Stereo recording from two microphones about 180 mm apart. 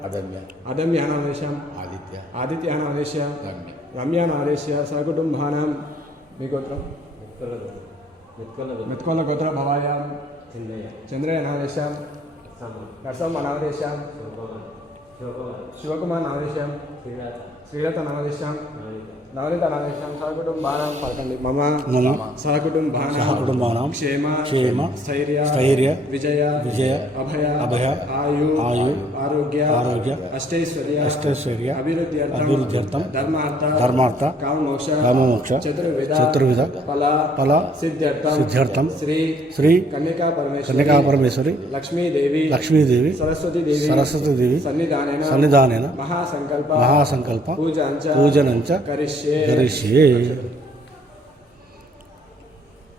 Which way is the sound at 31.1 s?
35° right (ahead or behind).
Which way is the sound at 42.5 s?
70° right (ahead or behind).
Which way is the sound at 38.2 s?
70° right (ahead or behind).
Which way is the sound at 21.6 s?
60° right (ahead or behind).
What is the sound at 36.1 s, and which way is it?
A man's voice, 60° right (ahead or behind).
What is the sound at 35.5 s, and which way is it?
A man's voice, 45° right (ahead or behind).